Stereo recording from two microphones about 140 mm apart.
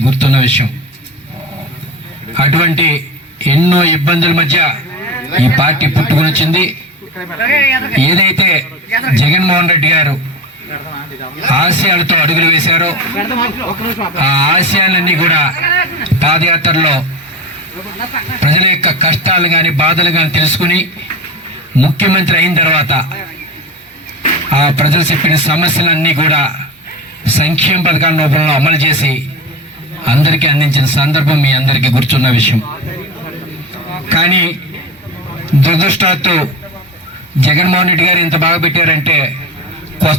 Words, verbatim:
గుర్తున్న విషయం. అటువంటి ఎన్నో ఇబ్బందుల మధ్య ఈ పార్టీ పుట్టుకొని వచ్చింది. ఏదైతే జగన్మోహన్ రెడ్డి గారు ఆశయాలతో అడుగులు వేశారో ఆ ఆశయాలన్నీ కూడా పాదయాత్రలో ప్రజల యొక్క కష్టాలు కానీ బాధలు కానీ తెలుసుకుని ముఖ్యమంత్రి అయిన తర్వాత ఆ ప్రజలు చెప్పిన సమస్యలన్నీ కూడా సంక్షేమ పథకాల రూపంలో అమలు చేసి అందరికీ అందించిన సందర్భం మీ అందరికీ గుర్తున్న విషయం. కానీ దురదృష్టవత్తు జగన్మోహన్ రెడ్డి గారు ఇంత బాగా పెట్టారంటే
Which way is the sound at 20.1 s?
45° right (ahead or behind).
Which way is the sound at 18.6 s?
40° right (ahead or behind).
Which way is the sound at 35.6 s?
45° right (ahead or behind).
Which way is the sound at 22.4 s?
40° right (ahead or behind).